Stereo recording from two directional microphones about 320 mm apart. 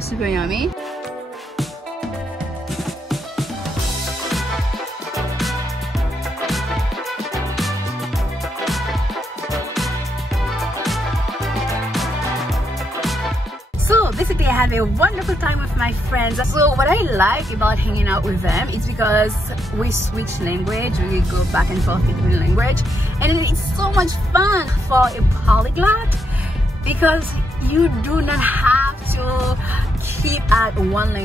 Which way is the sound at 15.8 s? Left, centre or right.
Centre.